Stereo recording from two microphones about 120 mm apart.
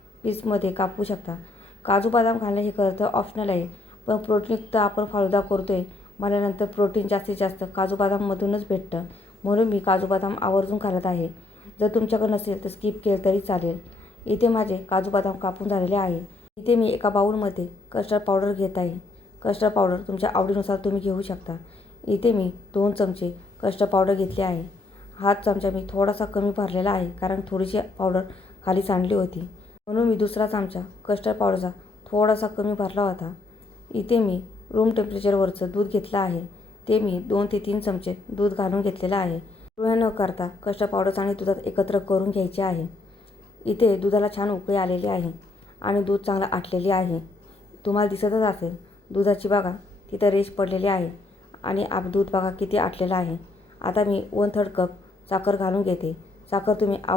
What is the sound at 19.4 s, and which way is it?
A woman's voice, 50° left (ahead or behind).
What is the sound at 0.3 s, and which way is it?
A woman's voice, 55° left (ahead or behind).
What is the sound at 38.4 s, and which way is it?
A woman's voice, 50° left (ahead or behind).